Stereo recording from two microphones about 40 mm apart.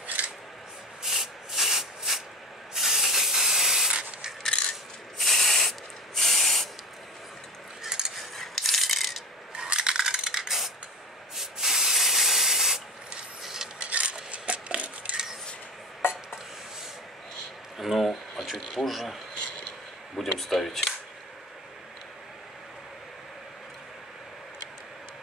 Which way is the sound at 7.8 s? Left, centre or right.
Centre.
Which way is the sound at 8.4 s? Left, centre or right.
Centre.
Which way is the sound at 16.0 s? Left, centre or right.
Left.